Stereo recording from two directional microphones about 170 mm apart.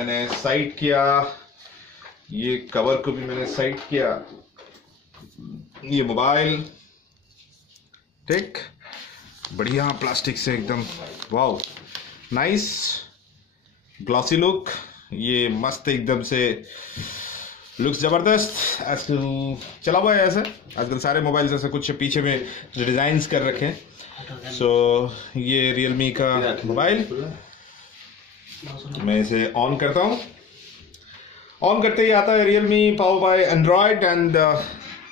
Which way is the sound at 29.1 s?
50° left (ahead or behind).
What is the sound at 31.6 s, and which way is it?
Speech, 45° left (ahead or behind).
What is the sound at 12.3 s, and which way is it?
Speech, 60° left (ahead or behind).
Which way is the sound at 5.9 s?
40° left (ahead or behind).